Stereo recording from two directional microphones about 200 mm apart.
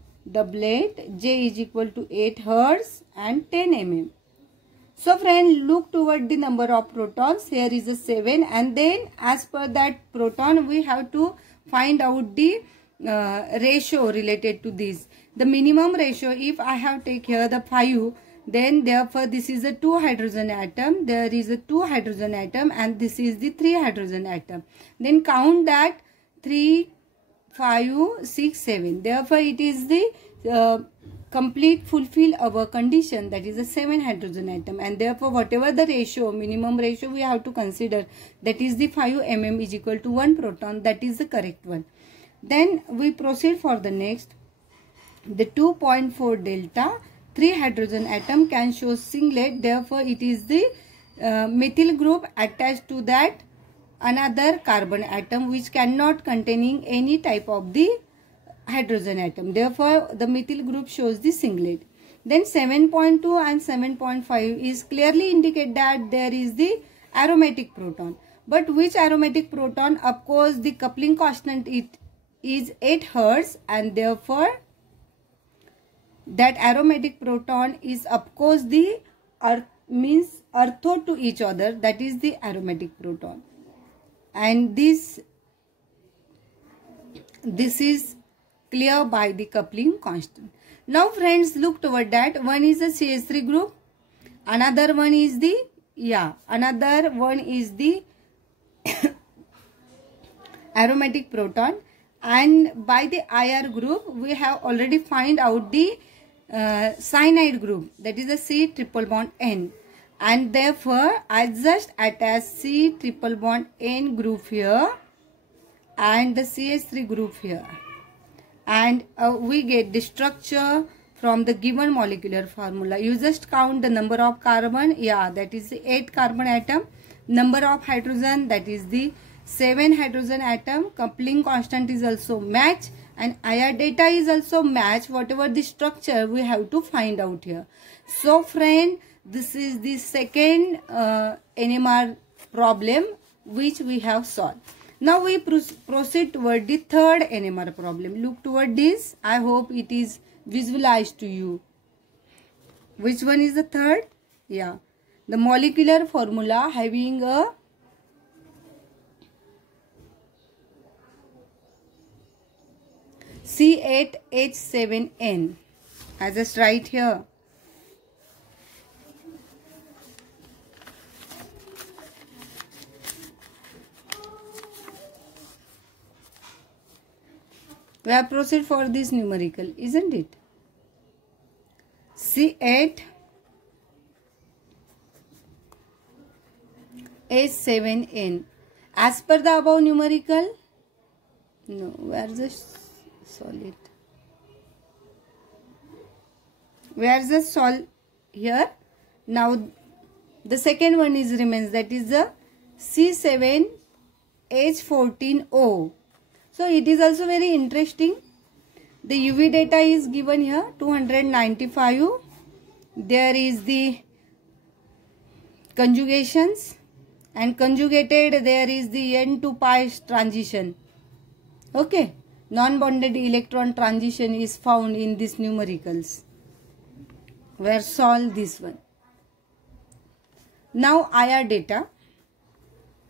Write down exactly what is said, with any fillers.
doublet, J is equal to eight hertz and ten millimeters. So friend, look toward the number of protons. Here is a seven, and then as per that proton we have to find out the uh, ratio related to this. The minimum ratio, if I have take here the five, then therefore this is a two hydrogen atom, there is a two hydrogen atom, and this is the three hydrogen atom. Then count that three, five, six, seven. Therefore it is the uh, complete fulfill our condition, that is a seven hydrogen atom, and therefore whatever the ratio, minimum ratio we have to consider, that is the five millimeters is equal to one proton, that is the correct one. Then we proceed for the next. The two point four delta, three hydrogen atom can show singlet, therefore it is the uh, methyl group attached to that another carbon atom which cannot containing any type of the hydrogen atom, therefore the methyl group shows the singlet. Then seven point two and seven point five is clearly indicate that there is the aromatic proton, but which aromatic proton? Of course the coupling constant it is eight hertz, and therefore that aromatic proton is of course the earth, means ortho to each other, that is the aromatic proton, and this this is clear by the coupling constant. Now friends, look toward that. One is the C H three group, another one is the yeah another one is the aromatic proton, and by the I R group we have already find out the uh, cyanide group, that is the C triple bond N, and therefore I just attach C triple bond N group here and the C H three group here, and uh, we get the structure from the given molecular formula. You just count the number of carbon, yeah, that is the eight carbon atom, number of hydrogen, that is the seven hydrogen atom, coupling constant is also match, and I R data is also match, whatever the structure we have to find out here. So friend, this is the second uh, N M R problem which we have solved. Now we proceed toward the third N M R problem. Look toward this. I hope it is visualized to you. Which one is the third? Yeah. The molecular formula having a C eight H seven N. I just write here. We have proceed for this numerical, isn't it? C eight H seven N. As per the above numerical, no, we are just solid. We are just solve here. Now the second one is remains, that is the C seven H fourteen O. So it is also very interesting. The U V data is given here, two hundred ninety-five. There is the conjugations, and conjugated there is the N to pi transition. Okay, non-bonded electron transition is found in these numericals. We have solved this one. Now I R data.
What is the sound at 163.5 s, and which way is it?
A woman's voice, 30° right (ahead or behind).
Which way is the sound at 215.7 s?
35° right (ahead or behind).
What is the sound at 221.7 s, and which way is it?
A woman's voice, 30° right (ahead or behind).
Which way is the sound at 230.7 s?
35° right (ahead or behind).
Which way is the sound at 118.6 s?
40° right (ahead or behind).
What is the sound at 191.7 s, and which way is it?
A woman's voice, 35° right (ahead or behind).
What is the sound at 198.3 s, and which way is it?
A woman's voice, 35° right (ahead or behind).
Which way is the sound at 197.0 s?
55° right (ahead or behind).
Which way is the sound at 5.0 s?
25° right (ahead or behind).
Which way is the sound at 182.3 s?
35° right (ahead or behind).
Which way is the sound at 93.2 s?
40° right (ahead or behind).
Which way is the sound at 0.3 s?
30° right (ahead or behind).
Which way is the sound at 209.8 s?
30° right (ahead or behind).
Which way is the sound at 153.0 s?
45° right (ahead or behind).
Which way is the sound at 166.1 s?
45° right (ahead or behind).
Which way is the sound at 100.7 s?
35° right (ahead or behind).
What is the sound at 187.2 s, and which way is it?
A woman's voice, 35° right (ahead or behind).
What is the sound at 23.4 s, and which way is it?
A woman's voice, 40° right (ahead or behind).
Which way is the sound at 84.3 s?
35° right (ahead or behind).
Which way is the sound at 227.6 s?
40° right (ahead or behind).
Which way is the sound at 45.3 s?
35° right (ahead or behind).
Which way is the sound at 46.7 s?
35° right (ahead or behind).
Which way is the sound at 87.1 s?
35° right (ahead or behind).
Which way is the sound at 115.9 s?
35° right (ahead or behind).